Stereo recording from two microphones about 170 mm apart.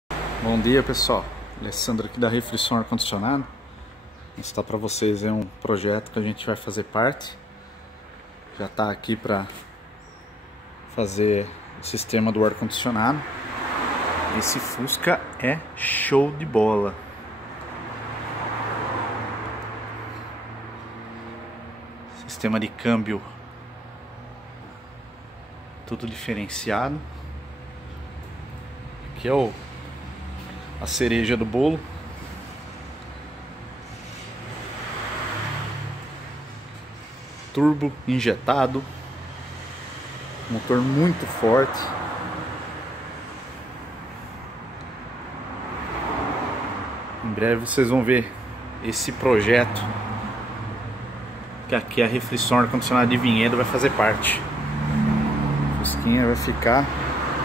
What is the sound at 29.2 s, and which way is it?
Speech, 5° right (ahead or behind).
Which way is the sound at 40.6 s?
20° left (ahead or behind).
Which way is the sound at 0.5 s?
20° left (ahead or behind).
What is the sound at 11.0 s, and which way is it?
Speech, 40° left (ahead or behind).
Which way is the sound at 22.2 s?
Centre (ahead or behind).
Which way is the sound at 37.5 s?
Centre (ahead or behind).